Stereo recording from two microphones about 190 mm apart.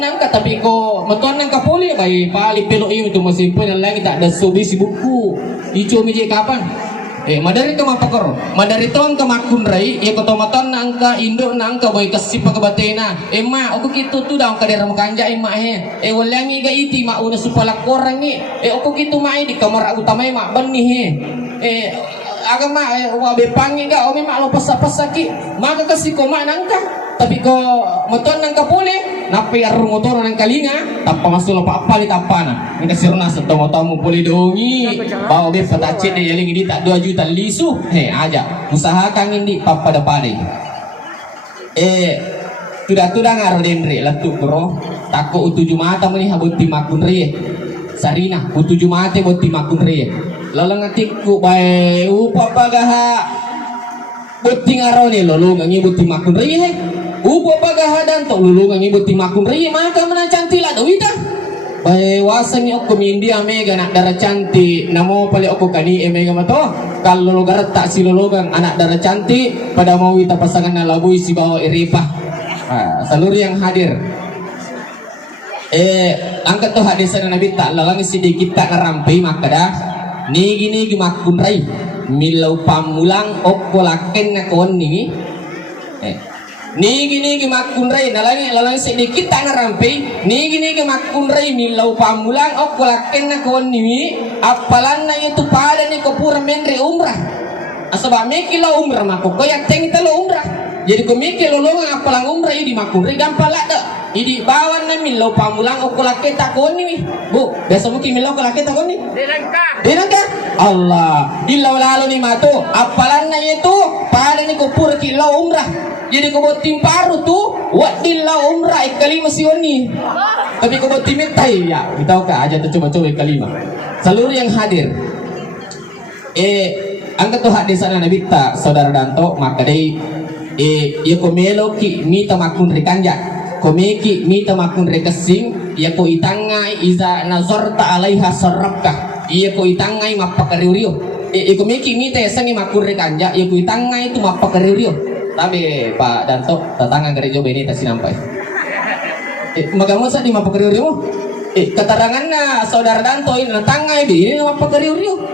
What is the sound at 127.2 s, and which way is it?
Speech, 25° left (ahead or behind).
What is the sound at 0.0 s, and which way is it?
Speech, 30° left (ahead or behind).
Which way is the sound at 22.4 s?
25° left (ahead or behind).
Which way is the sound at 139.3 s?
25° left (ahead or behind).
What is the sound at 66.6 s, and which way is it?
A man's voice, 25° left (ahead or behind).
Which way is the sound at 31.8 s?
30° left (ahead or behind).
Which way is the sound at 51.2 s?
25° left (ahead or behind).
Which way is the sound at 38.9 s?
25° left (ahead or behind).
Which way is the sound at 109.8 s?
25° left (ahead or behind).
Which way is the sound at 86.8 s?
30° left (ahead or behind).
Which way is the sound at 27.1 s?
25° left (ahead or behind).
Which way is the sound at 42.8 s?
25° left (ahead or behind).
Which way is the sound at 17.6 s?
25° left (ahead or behind).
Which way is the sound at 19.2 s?
25° left (ahead or behind).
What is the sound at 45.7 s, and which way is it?
Speech, 25° left (ahead or behind).